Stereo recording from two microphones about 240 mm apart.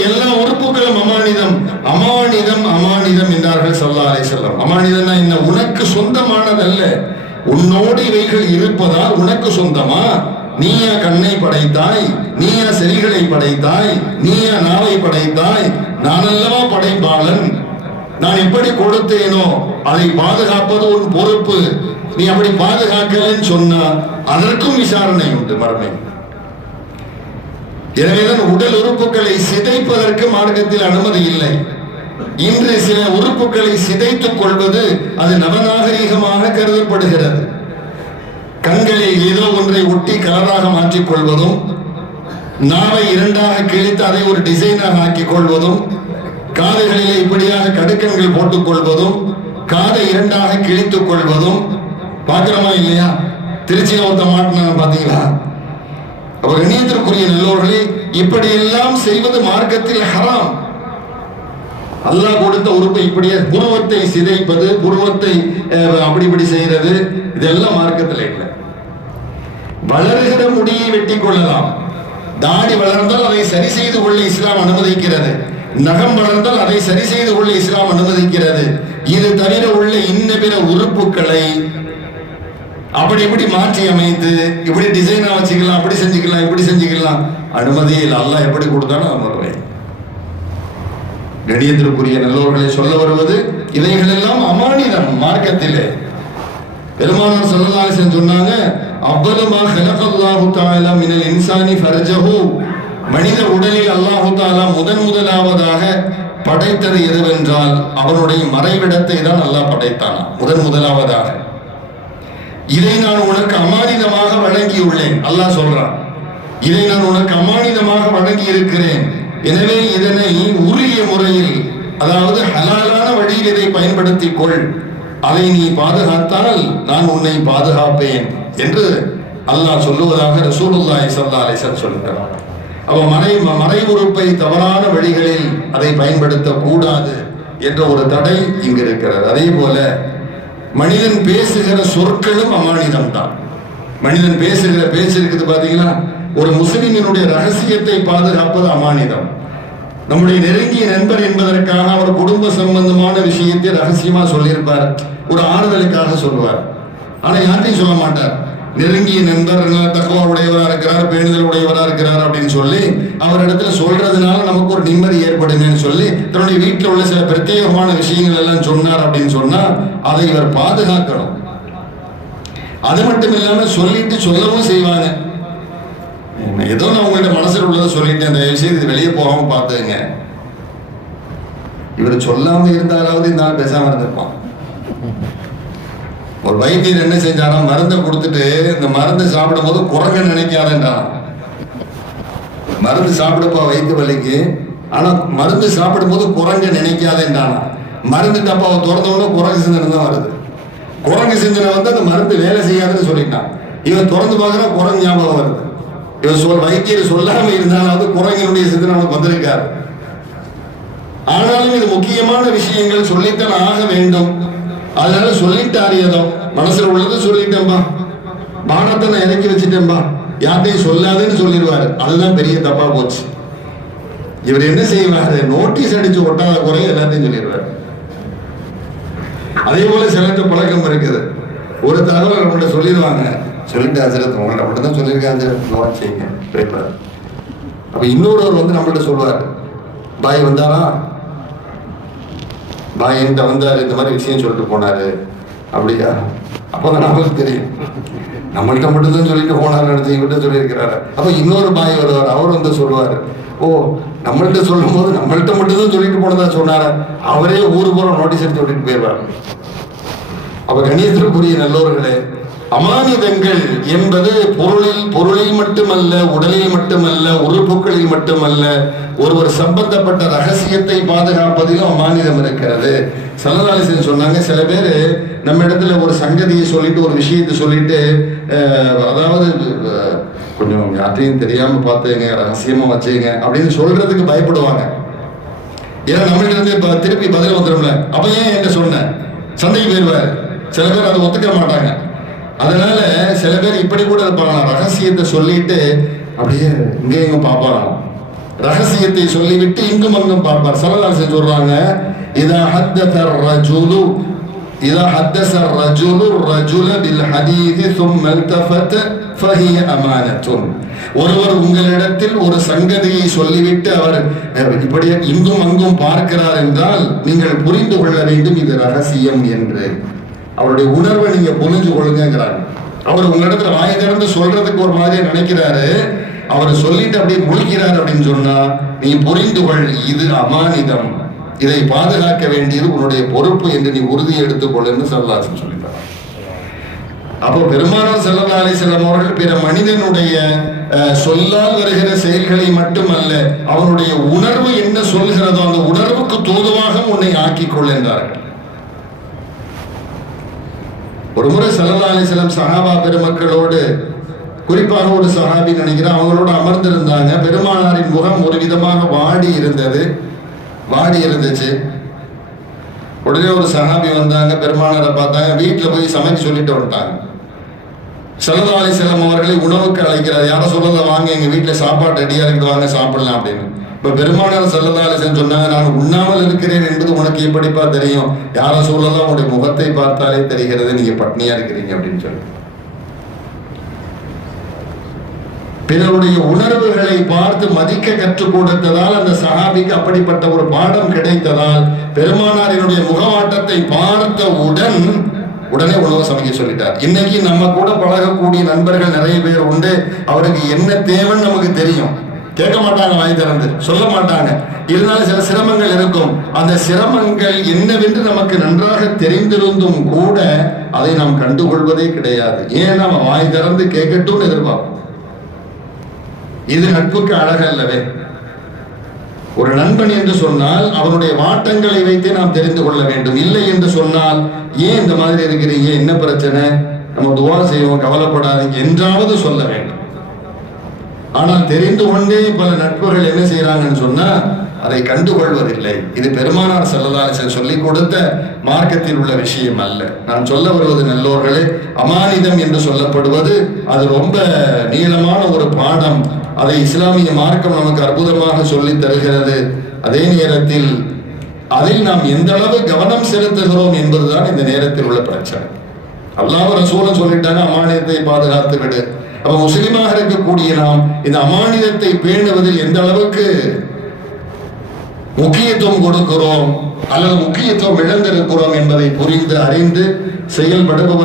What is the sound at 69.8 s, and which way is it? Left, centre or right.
A man's voice, left.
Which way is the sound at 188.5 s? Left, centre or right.
Left.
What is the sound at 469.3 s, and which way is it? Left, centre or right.
A man's voice, left.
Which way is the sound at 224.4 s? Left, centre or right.
Left.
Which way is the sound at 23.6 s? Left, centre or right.
Left.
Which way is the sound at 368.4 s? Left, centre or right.
Left.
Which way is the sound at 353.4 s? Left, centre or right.
Left.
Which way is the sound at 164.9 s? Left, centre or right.
Left.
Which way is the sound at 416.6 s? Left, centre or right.
Left.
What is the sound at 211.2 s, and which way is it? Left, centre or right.
A man's voice, left.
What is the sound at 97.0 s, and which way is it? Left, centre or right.
A man's voice, left.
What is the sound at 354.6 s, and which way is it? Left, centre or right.
A man's voice, left.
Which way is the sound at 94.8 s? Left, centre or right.
Left.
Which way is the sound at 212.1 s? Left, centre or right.
Left.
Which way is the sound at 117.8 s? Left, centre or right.
Left.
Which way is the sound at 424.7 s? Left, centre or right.
Left.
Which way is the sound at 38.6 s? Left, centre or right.
Left.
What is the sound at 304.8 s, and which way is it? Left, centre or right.
A man's voice, left.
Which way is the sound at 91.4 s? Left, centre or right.
Left.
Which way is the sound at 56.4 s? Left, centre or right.
Left.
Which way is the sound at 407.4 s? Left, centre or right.
Left.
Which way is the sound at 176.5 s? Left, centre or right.
Left.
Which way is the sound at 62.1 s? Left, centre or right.
Left.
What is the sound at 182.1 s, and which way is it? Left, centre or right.
A man's voice, left.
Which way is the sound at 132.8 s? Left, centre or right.
Left.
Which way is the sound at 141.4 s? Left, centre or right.
Left.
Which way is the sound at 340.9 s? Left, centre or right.
Left.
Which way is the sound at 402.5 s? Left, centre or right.
Left.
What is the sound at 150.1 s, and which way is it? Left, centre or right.
A man's voice, left.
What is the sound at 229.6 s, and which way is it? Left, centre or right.
A man's voice, left.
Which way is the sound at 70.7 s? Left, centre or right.
Left.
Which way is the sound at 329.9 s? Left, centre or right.
Left.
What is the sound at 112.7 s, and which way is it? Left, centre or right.
A man's voice, left.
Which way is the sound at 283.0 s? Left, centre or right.
Left.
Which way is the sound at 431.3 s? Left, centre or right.
Left.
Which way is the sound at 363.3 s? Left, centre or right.
Left.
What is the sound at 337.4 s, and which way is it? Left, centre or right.
A man's voice, left.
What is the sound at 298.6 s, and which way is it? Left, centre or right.
A man's voice, left.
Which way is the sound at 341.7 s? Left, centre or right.
Left.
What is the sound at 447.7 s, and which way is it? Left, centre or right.
A man's voice, left.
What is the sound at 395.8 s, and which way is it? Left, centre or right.
A man's voice, left.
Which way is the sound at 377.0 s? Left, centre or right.
Left.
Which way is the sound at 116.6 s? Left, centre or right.
Left.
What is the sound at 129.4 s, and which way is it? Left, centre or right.
A man's voice, left.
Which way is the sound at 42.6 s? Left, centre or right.
Left.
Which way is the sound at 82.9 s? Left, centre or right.
Left.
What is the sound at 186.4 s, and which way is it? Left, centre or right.
A man's voice, left.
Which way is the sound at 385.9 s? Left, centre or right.
Left.